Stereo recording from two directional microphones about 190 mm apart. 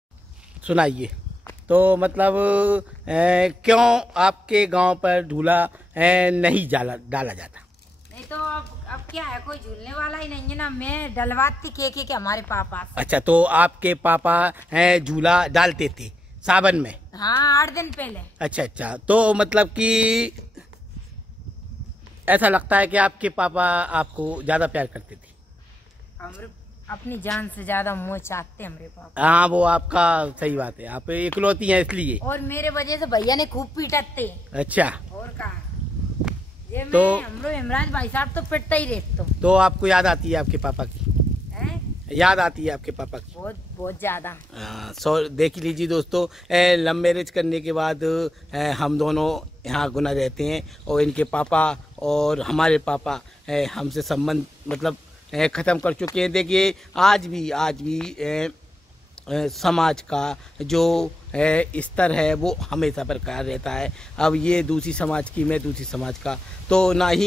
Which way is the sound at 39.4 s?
5° right (ahead or behind).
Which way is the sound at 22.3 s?
10° right (ahead or behind).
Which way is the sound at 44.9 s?
Centre (ahead or behind).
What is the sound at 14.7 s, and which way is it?
A man's voice, 5° right (ahead or behind).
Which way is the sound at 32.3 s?
15° left (ahead or behind).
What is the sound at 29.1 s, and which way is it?
Speech, 5° right (ahead or behind).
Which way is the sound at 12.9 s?
10° right (ahead or behind).